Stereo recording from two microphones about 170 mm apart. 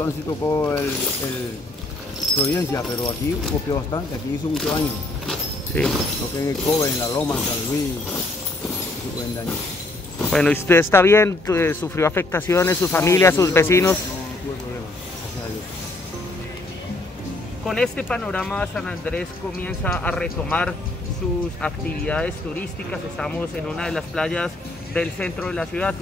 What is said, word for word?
Sí tocó el, el Providencia, pero aquí copió bastante, aquí hizo mucho daño. Sí. Lo que en el Cobre, en la Loma, en San Luis, hizo buen daño. Bueno, ¿y usted está bien? ¿Sufrió afectaciones, su familia, no, sus no, vecinos? No, no, no tuve problemas, gracias a Dios. Con este panorama, San Andrés comienza a retomar sus actividades turísticas. Estamos en una de las playas del centro de la ciudad.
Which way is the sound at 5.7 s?
10° left (ahead or behind).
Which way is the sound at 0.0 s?
15° left (ahead or behind).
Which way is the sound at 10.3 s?
10° left (ahead or behind).